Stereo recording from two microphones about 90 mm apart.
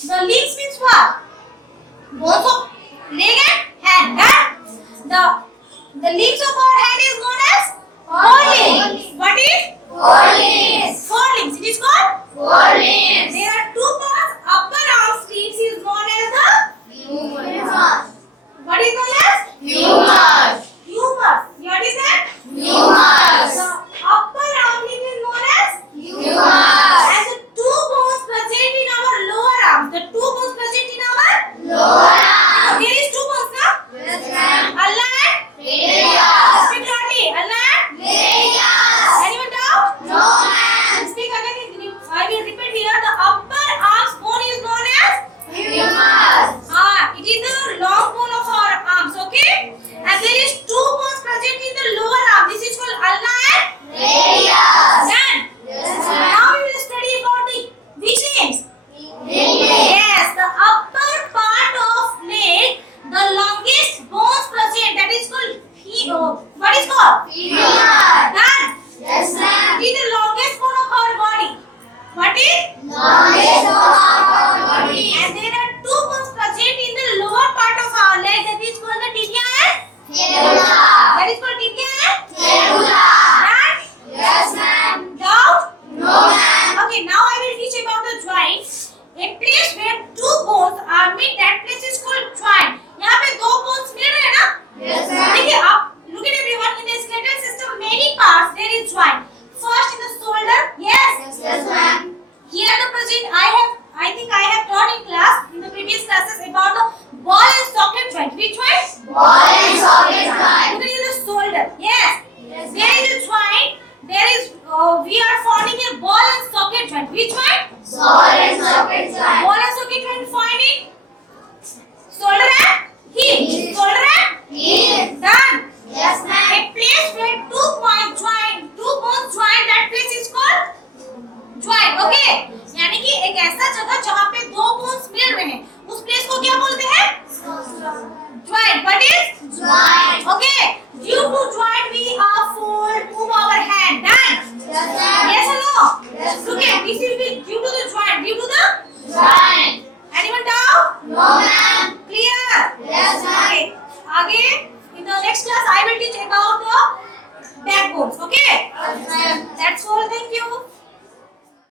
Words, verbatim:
The links means what? Bones of leg and hand. Huh? The the links of our hand is known as forelimbs. What is? Forelimbs. Forelimbs. It is called forelimbs. There are two parts. Upper arm sleeves is known as the humerus. What is known as? Humerus. Humerus. What is that? Humerus. The upper arm limb is known as humerus. And the two bones present in our lower arms. The two bones present in our lower arms. There is two bones, na? Yes, ma'am. Allah and radius. Speak loudly. Allah and radius. Anyone doubt? No, ma'am. Speak again. I will repeat here. The upper arms bone is known as humerus. Ah, it is the long bone of our arms. Okay. And there is two bones present in the lower arm. This is called ulna and radius. Done. Yes, now we will study about the which limbs? Yes, the upper part of leg, the longest bones present. That is called femur. What is called? Femur. Done. Yes, ma'am. It is the longest bone of our body. What is? Longest bone of our body. And there are two bones present in the lower part of our leg. That is called the tibia and fibula. That is called tibia and fibula. Done? Yes, ma'am. Doubt? No, ma'am. Okay, now I will teach about the joint. A place where two bones are made, that place is called joint. यहाँ पे दो bones मिल रहे हैं ना? Yes, ma'am. देखिए आप look at everyone in the skeletal system. Many parts there is joint. First in the shoulder. Yes. Yes, yes, ma'am. Here the present I have. I think I have taught in class in the previous classes about the ball and socket joint. Which joint? Ball and socket joint. Look at the shoulder. Yes. Yes. There is a joint. There is. Uh, we are finding a ball and socket joint. Which joint? Ball and socket joint. Ball and socket joint finding shoulder and hip. Shoulder and hip. Done. Yes, ma'am. A place where two points join, two bones join. That place is called joint. Okay. यानी कि एक ऐसा जगह जहाँ पे दो bones मिल रहे हैं, उस प्लेस को क्या बोलते हैं? Joint. What is? Joint. Okay. Due to joint we are fold, move our hand. Done. Yes, ma'am. Yes or no? Yes. Look at this will be due to the joint. Due to the joint. Anyone doubt? No, ma'am. Clear? Yes, ma'am. Okay. आगे in the next class I will teach about the backbones. Okay. Yes, ma'am. That's all. Thank you.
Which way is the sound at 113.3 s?
5° right (ahead or behind).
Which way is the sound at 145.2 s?
5° right (ahead or behind).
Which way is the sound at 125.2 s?
10° right (ahead or behind).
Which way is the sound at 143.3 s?
15° right (ahead or behind).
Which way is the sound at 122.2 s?
10° right (ahead or behind).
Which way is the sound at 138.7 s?
5° left (ahead or behind).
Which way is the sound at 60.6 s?
10° right (ahead or behind).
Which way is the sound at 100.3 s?
5° right (ahead or behind).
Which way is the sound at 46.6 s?
5° right (ahead or behind).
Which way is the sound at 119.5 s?
10° right (ahead or behind).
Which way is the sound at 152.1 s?
10° right (ahead or behind).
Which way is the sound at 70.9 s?
5° right (ahead or behind).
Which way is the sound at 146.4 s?
10° right (ahead or behind).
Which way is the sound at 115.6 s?
10° right (ahead or behind).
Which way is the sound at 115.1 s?
10° right (ahead or behind).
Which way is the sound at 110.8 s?
10° right (ahead or behind).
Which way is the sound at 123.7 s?
10° right (ahead or behind).